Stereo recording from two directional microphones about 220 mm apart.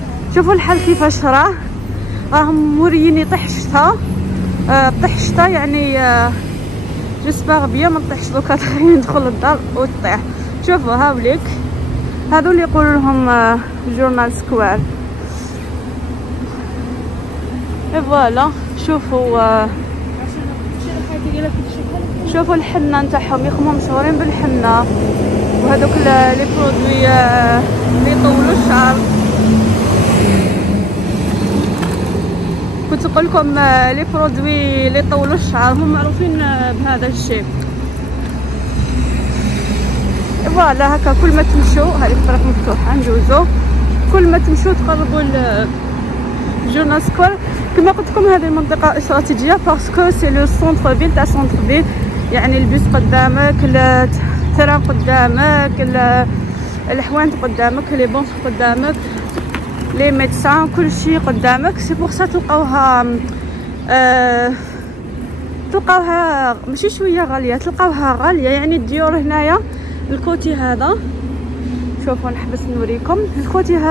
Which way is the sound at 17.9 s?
Centre (ahead or behind).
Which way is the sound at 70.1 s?
20° right (ahead or behind).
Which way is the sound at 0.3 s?
10° right (ahead or behind).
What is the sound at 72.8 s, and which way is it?
Speech, 10° right (ahead or behind).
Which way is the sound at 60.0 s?
15° right (ahead or behind).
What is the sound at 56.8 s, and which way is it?
Speech, 15° right (ahead or behind).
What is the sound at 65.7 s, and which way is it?
Speech, 10° right (ahead or behind).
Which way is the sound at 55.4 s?
15° right (ahead or behind).